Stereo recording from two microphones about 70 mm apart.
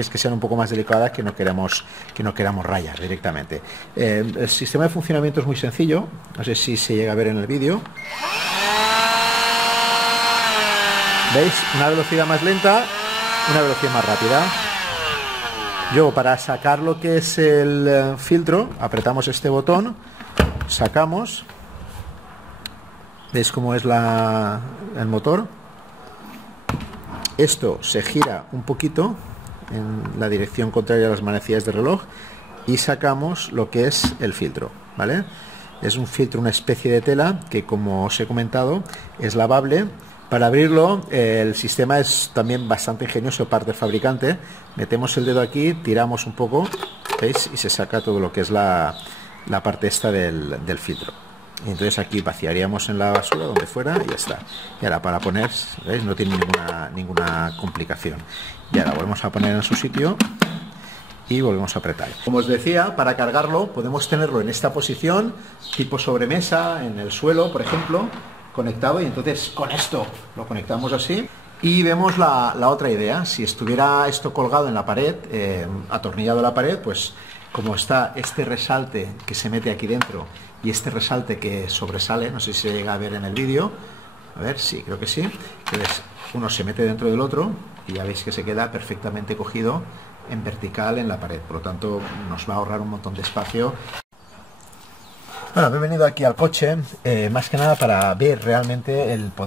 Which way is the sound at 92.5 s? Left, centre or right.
Right.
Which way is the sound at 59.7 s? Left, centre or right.
Right.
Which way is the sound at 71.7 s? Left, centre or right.
Right.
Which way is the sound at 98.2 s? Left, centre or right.
Left.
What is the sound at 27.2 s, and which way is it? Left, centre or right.
Speech, right.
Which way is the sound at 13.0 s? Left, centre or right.
Centre.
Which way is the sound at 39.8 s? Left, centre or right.
Right.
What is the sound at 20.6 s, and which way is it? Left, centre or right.
Speech, right.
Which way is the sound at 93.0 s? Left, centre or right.
Right.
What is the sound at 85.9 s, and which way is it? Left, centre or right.
Speech, right.